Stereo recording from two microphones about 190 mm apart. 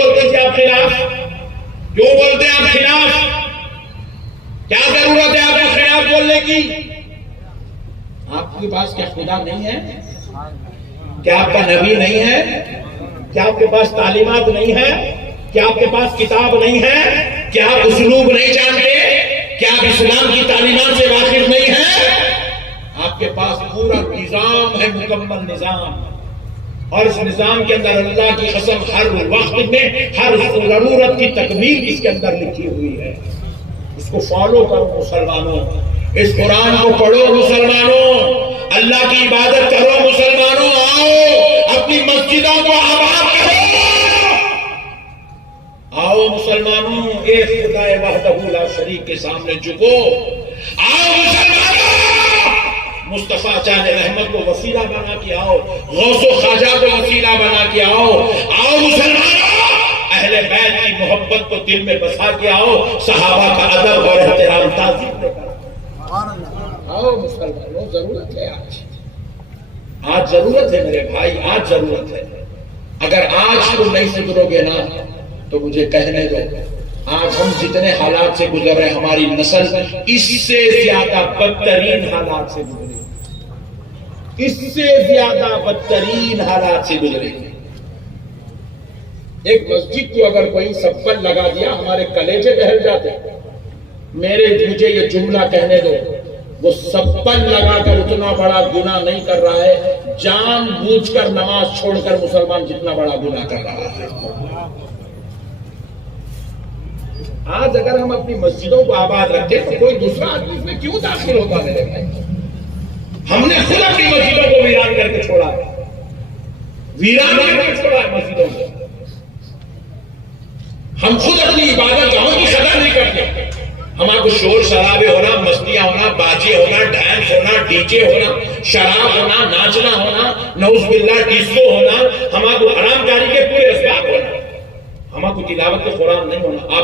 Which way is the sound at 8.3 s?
40° right (ahead or behind).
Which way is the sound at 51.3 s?
40° right (ahead or behind).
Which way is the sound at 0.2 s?
40° right (ahead or behind).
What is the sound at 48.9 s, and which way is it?
A man's voice, 40° right (ahead or behind).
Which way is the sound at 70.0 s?
40° right (ahead or behind).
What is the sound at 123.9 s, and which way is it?
A man's voice, 40° right (ahead or behind).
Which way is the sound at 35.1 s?
40° right (ahead or behind).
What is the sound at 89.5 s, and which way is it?
A man's voice, 40° right (ahead or behind).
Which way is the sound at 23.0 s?
40° right (ahead or behind).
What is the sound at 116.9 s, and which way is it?
A man's voice, 40° right (ahead or behind).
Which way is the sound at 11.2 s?
40° right (ahead or behind).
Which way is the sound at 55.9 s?
40° right (ahead or behind).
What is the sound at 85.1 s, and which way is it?
A man's voice, 40° right (ahead or behind).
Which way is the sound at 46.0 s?
40° right (ahead or behind).